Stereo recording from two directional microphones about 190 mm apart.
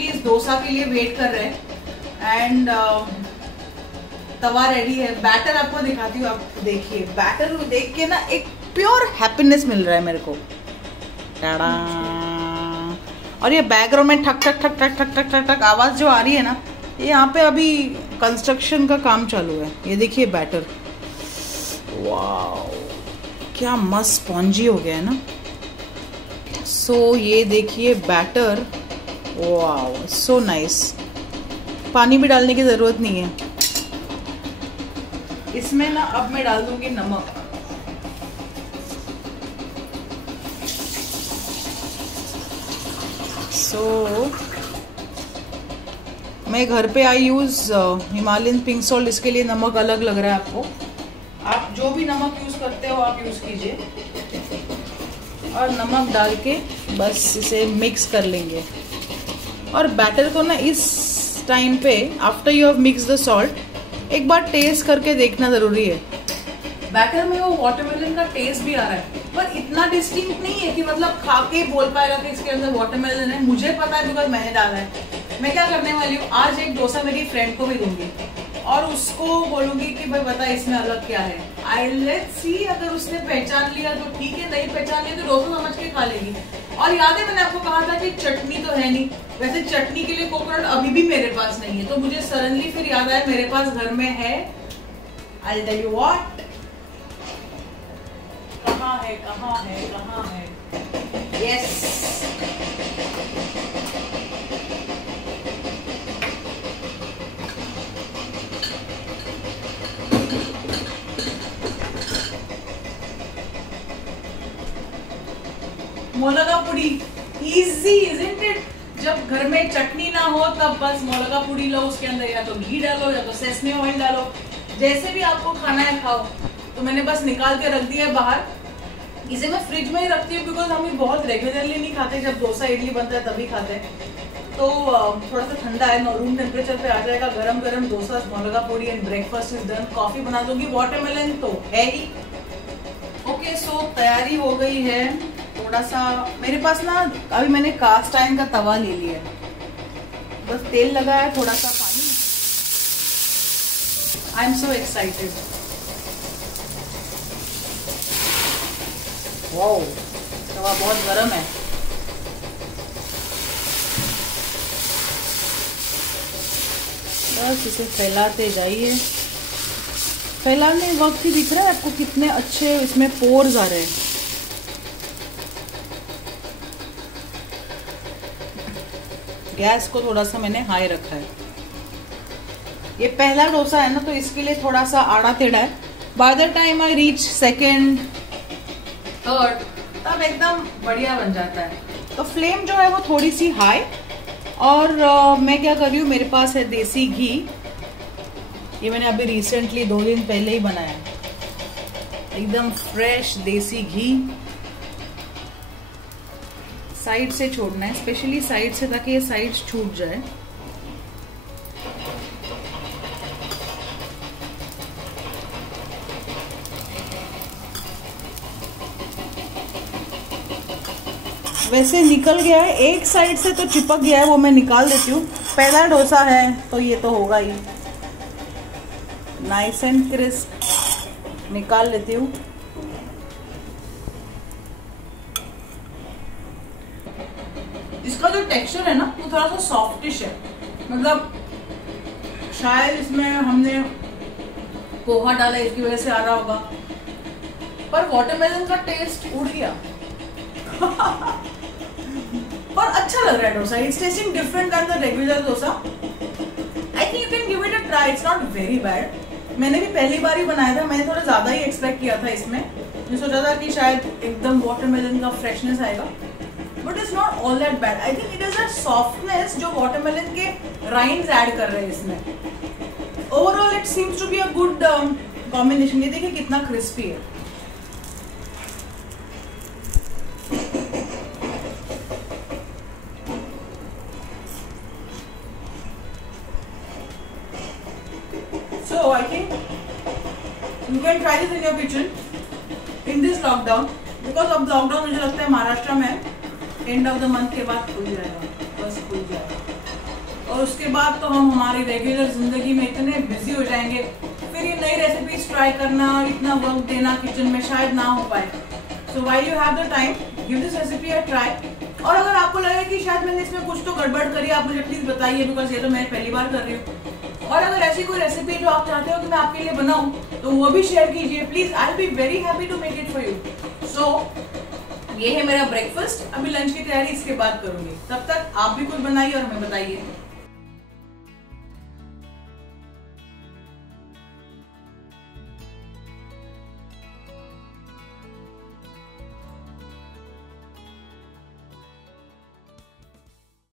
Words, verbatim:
इस डोसा के लिए वेट कर रहे हैं एंड तवा रेडी है। बैटर आपको दिखाती हूँ, आप देखिए बैटर को देख के ना एक प्योर हैप्पीनेस मिल रहा है मेरे को। टाड़ा। और ये बैकग्राउंड में ठक ठक ठक ठक ठक ठक ठक ठक आवाज़ जो आ रही है ना, ये यहाँ पे अभी कंस्ट्रक्शन का काम चालू है। ये देखिए बैटर, वाओ क्या मस्त स्पॉन्जी हो गया है ना। सो so, ये देखिए बैटर, वाओ सो नाइस। पानी भी डालने की ज़रूरत नहीं है इसमें ना। अब मैं डाल दूंगी नमक। सो so, मैं घर पे आई यूज़ हिमालयन पिंक सॉल्ट, इसके लिए नमक अलग लग रहा है आपको। आप जो भी नमक यूज़ करते हो आप यूज़ कीजिए। और नमक डाल के बस इसे मिक्स कर लेंगे। और बैटर को ना इस टाइम पे after you have mix the salt एक बार टेस्ट करके देखना ज़रूरी है। बैटर में वो वाटरमेलन का टेस्ट भी आ रहा है, पर इतना डिस्टिंक्ट नहीं है कि मतलब खा के बोल पाएगा कि इसके अंदर वाटरमेलन है। मुझे पता है बिकॉज मैंने डाला है। मैं क्या करने वाली हूँ, आज एक डोसा मेरी फ्रेंड को भी दूंगी और उसको बोलूंगी कि भाई बता इसमें अलग क्या है। आई लेट्स सी, अगर उसने पहचान लिया तो ठीक है, नहीं पहचान लिया तो डोसा समझ के खा लेगी। और याद है मैंने आपको कहा था कि चटनी तो है नहीं, वैसे चटनी के लिए कोकोनट अभी भी मेरे पास नहीं है। तो मुझे सडनली फिर याद आया मेरे पास घर में है। I'll tell you what, कहाँ है कहाँ है कहाँ है, यस मोलगा पुड़ी। Easy isn't it? जब घर में चटनी ना हो तब बस मोलगा पुड़ी लो, उसके अंदर या तो घी डालो या तो सेसमे ऑयल डालो, जैसे भी आपको खाना है खाओ। तो मैंने बस निकाल के रख दिया है बाहर। इसे मैं फ्रिज में ही रखती हूँ बिकॉज हम बहुत रेगुलरली नहीं खाते, जब डोसा इडली बनता है तभी खाते हैं। तो थोड़ा सा ठंडा है, रूम टेम्परेचर पे आ जाएगा। गरम गरम डोसा, मोलगा पुड़ी and breakfast is done. Coffee बना दूंगी, वाटरमेलन तो है ही। ओके सो तैयारी हो गई है। थोड़ा सा मेरे पास ना अभी मैंने कास्ट आयरन का तवा ले लिया है, बस तेल लगा है, थोड़ा सा पानी। I am so excited. Wow तवा बहुत गरम है। बस इसे फैलाते जाइए। फैलाने वक्त ही दिख रहा है आपको कितने अच्छे इसमें पोर्स आ रहे हैं। गैस को थोड़ा सा मैंने हाई रखा है। ये पहला डोसा है ना, तो इसके लिए थोड़ा सा आड़ा टेढ़ा है। By the time I reach second third तब एकदम बढ़िया बन जाता है। तो फ्लेम जो है वो थोड़ी सी हाई। और uh, मैं क्या कर रही हूँ, मेरे पास है देसी घी। ये मैंने अभी रिसेंटली दो दिन पहले ही बनाया, एकदम फ्रेश देसी घी। साइड से छोड़ना है, स्पेशली साइड से, ताकि ये साइड्स छूट जाए। वैसे निकल गया है, एक साइड से तो चिपक गया है, वो मैं निकाल देती हूँ। पहला डोसा है तो ये तो होगा ही। नाइस एंड क्रिस्प निकाल लेती हूँ। इसका जो टेक्सचर है ना वो थोड़ा सा सॉफ्टिश है, मतलब शायद इसमें हमने पोहा डाला इसकी वजह से आ रहा होगा, पर वाटरमेलन का टेस्ट उड़ गया। पर अच्छा लग रहा है dosa. It's testing different then the regular dosa. I think you can give it a try, it's not very bad. मैंने भी पहली बार ही बनाया था, मैंने थोड़ा ज्यादा ही एक्सपेक्ट किया था इसमें। मैं सोचा था कि शायद एकदम वाटरमेलन का फ्रेशनेस आएगा, but it's not all that bad. I think it is a softness जो वाटरमेलन के राइंड्स ऐड कर रहे हैं इसमें। Overall it seems to be a good combination. ये देखिए कितना क्रिस्पी है। So I think you can try this in your kitchen in this lockdown, because अब लॉकडाउन मुझे लगता है महाराष्ट्र में एंड ऑफ द मंथ के बाद खुल जाएगा, बस खुल जाएगा। और उसके बाद तो हम हमारी रेगुलर जिंदगी में इतने बिजी हो जाएंगे, फिर ये नई रेसिपीज ट्राई करना, इतना वक्त देना किचन में शायद ना हो पाए। सो while you have the time, give this recipe a try. और अगर आपको लगे कि शायद मैंने इसमें कुछ तो गड़बड़ करी, आप मुझे प्लीज बताइए, बिकॉज ये तो मैं पहली बार कर रही हूँ। और अगर ऐसी कोई रेसिपी जो आप चाहते हो कि मैं आपके लिए बनाऊं, तो वो भी शेयर कीजिए please. I will be very happy to make it for you. सो ये है मेरा ब्रेकफास्ट। अभी लंच की तैयारी इसके बाद करूंगी। तब तक आप भी कुछ बनाइए और हमें बताइए।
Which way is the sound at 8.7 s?
10° right (ahead or behind).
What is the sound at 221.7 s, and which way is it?
A woman's voice, 30° right (ahead or behind).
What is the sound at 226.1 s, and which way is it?
A woman's voice, 10° right (ahead or behind).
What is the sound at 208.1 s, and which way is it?
A woman's voice, 45° right (ahead or behind).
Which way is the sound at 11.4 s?
15° right (ahead or behind).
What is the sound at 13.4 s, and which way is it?
A woman's voice, 10° right (ahead or behind).